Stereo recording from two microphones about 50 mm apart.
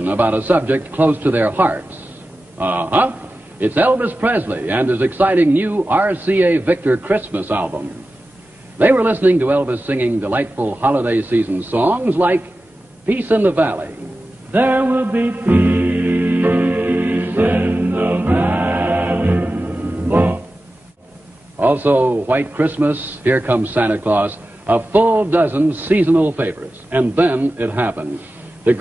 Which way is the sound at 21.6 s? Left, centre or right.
Right.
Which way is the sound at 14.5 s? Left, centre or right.
Right.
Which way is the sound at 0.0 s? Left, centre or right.
Right.